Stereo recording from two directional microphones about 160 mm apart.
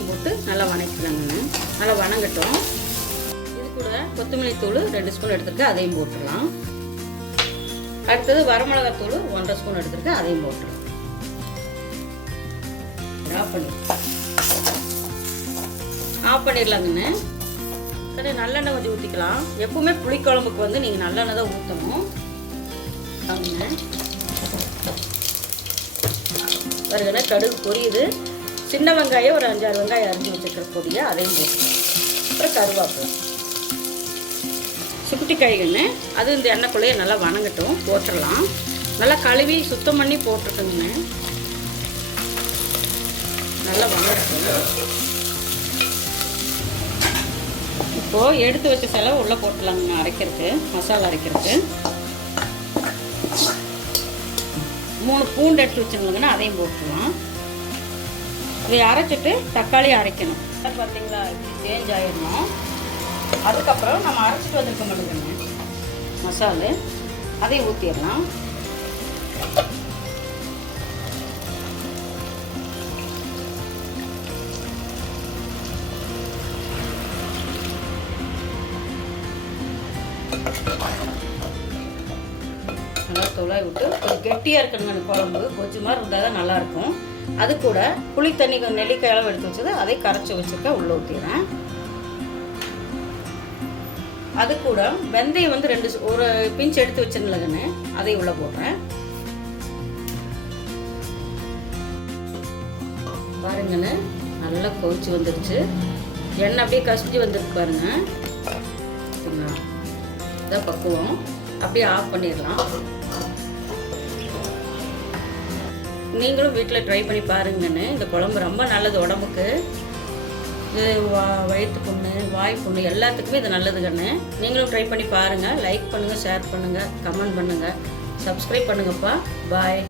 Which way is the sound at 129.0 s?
85° right.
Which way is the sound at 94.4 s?
55° left (ahead or behind).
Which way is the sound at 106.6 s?
80° right.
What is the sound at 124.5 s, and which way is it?
Music, 80° right.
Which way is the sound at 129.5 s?
75° right (ahead or behind).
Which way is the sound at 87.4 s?
55° left (ahead or behind).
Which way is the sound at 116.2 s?
70° right (ahead or behind).